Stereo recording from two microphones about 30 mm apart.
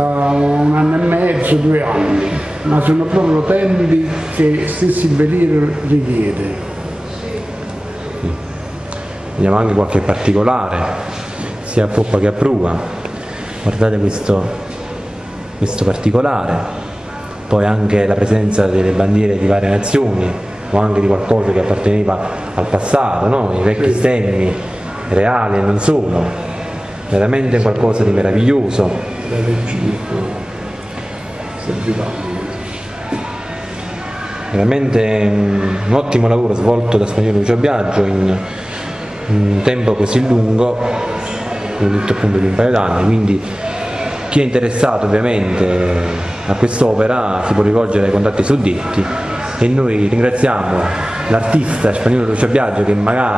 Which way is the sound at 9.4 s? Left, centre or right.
Right.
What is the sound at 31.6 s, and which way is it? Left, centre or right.
Speech, right.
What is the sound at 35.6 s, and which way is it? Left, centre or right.
A man's voice, right.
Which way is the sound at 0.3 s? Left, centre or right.
Right.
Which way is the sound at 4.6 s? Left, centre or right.
Right.